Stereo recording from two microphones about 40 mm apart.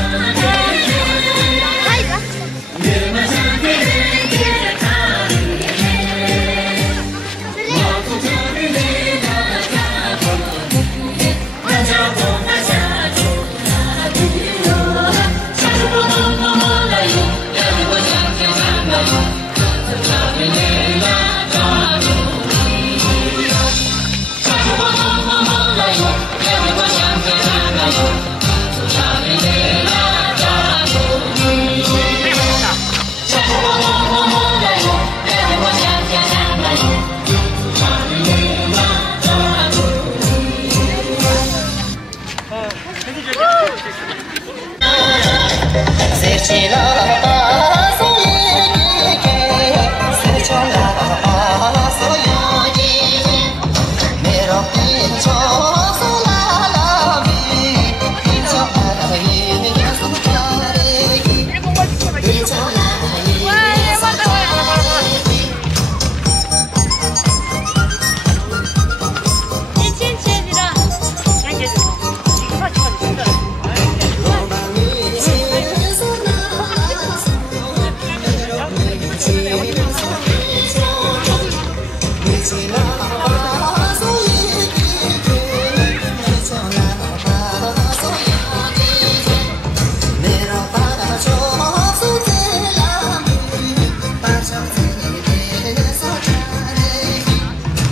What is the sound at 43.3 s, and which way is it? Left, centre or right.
Run, centre.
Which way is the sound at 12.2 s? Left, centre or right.
Right.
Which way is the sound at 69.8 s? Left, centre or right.
Centre.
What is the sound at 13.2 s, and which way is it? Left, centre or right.
Music, right.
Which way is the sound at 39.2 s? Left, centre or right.
Left.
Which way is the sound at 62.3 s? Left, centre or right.
Centre.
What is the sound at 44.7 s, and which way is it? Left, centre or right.
Music, centre.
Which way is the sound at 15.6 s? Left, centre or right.
Left.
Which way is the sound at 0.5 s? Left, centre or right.
Centre.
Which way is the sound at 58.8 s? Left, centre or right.
Centre.